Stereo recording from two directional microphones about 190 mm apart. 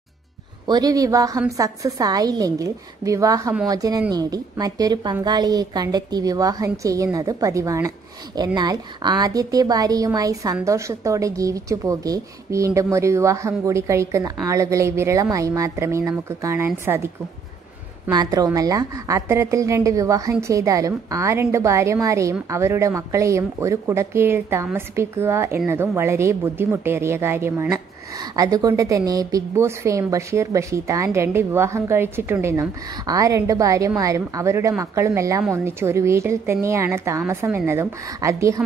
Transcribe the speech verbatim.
ഒരു വിവാഹം സക്സസ് ആയില്ലെങ്കിൽ വിവാഹമോചനം നേടി മറ്റൊരു പങ്കാളിയെ കണ്ടെത്തി വിവാഹം ചെയ്യുന്നത് പതിവാണ്. എന്നാൽ ആദ്യത്തെ ഭാര്യയുമായി സന്തോഷത്തോടെ ജീവിച്ചു പോകെ വീണ്ടും ഒരു വിവാഹം കൂടി കഴിക്കുന്ന ആളുകളെ വിരളമായി മാത്രമേ നമുക്ക് കാണാൻ സാധിക്കൂ. മാത്രവുമല്ല, അത്തരത്തിൽ രണ്ട് വിവാഹം ചെയ്താലും ആ രണ്ട് ഭാര്യമാരെയും അവരുടെ മക്കളെയും ഒരു കുടക്കീഴിൽ താമസിപ്പിക്കുക എന്നതും വളരെ ബുദ്ധിമുട്ടേറിയ കാര്യമാണ്. അതുകൊണ്ട് തന്നെ big boss fame Basheer Bashi താൻ രണ്ട് വിവാഹം കഴിച്ചിട്ടുണ്ടെന്നും ആ രണ്ട് ഭാര്യമാരും അവരുടെ മക്കളുമെല്ലാം ഒന്നിച്ച് ഒരു വീട്ടിൽ തന്നെയാണ് താമസം എന്നതും അദ്ദേഹം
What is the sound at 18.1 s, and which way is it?
A woman's voice, 20° right (ahead or behind).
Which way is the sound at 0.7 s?
20° right (ahead or behind).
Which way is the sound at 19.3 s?
15° right (ahead or behind).